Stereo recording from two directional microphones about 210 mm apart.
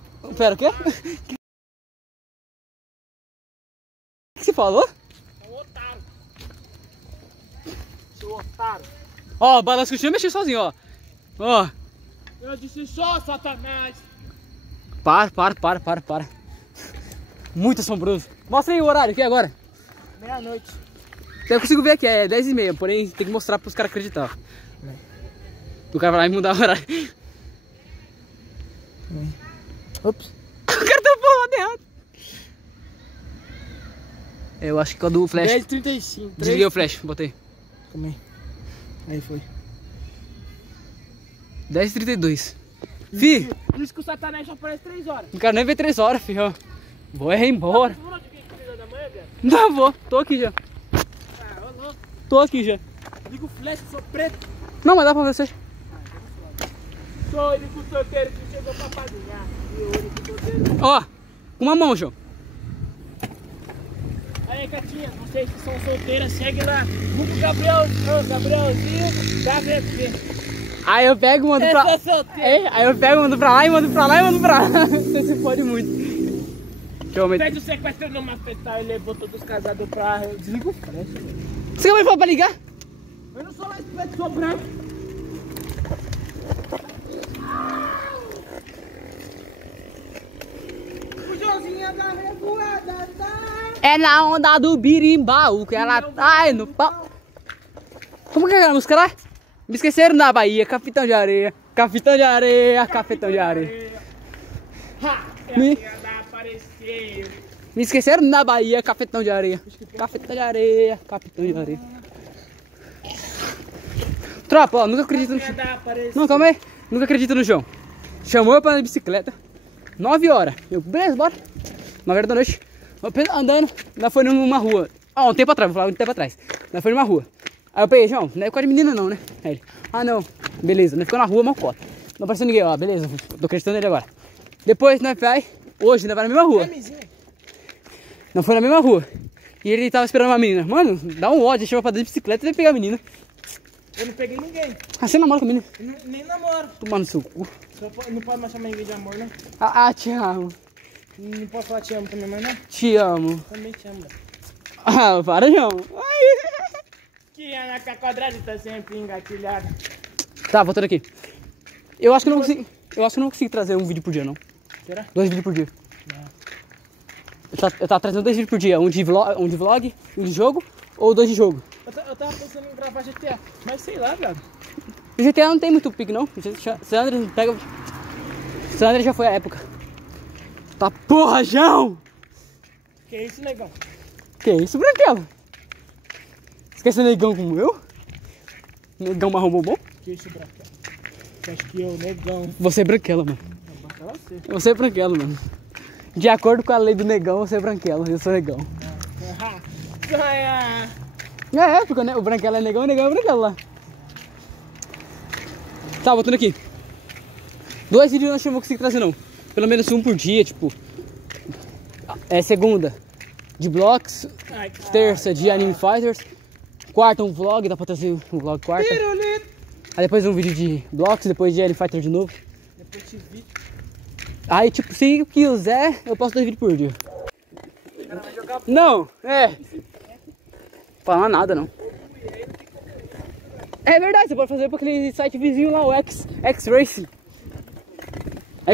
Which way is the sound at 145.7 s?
50° right (ahead or behind).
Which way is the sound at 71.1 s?
15° right (ahead or behind).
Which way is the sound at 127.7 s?
15° right (ahead or behind).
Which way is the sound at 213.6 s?
20° right (ahead or behind).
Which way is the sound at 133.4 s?
10° right (ahead or behind).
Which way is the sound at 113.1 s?
40° right (ahead or behind).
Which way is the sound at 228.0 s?
30° right (ahead or behind).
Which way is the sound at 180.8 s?
15° right (ahead or behind).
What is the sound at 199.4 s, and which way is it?
Vehicle, 25° right (ahead or behind).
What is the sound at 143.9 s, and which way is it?
Speech, 50° right (ahead or behind).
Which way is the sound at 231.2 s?
15° right (ahead or behind).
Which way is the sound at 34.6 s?
5° right (ahead or behind).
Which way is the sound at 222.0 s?
40° right (ahead or behind).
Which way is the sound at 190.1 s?
50° right (ahead or behind).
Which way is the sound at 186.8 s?
20° right (ahead or behind).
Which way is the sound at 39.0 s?
40° left (ahead or behind).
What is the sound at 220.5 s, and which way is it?
Speech, centre (ahead or behind).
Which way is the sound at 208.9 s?
35° right (ahead or behind).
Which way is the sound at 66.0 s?
35° right (ahead or behind).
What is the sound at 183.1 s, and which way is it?
Speech, 45° right (ahead or behind).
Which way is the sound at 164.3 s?
50° right (ahead or behind).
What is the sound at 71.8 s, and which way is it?
Speech, 35° right (ahead or behind).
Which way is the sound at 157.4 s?
40° right (ahead or behind).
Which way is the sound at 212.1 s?
10° right (ahead or behind).